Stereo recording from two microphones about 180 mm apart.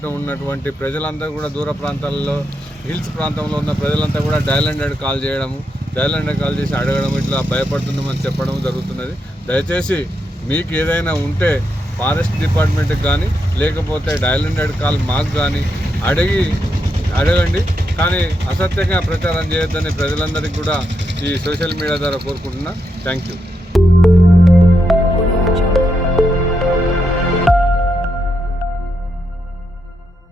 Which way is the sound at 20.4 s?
90° right.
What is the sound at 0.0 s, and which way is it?
Speech, 10° left (ahead or behind).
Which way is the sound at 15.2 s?
5° left (ahead or behind).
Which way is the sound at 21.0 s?
80° right.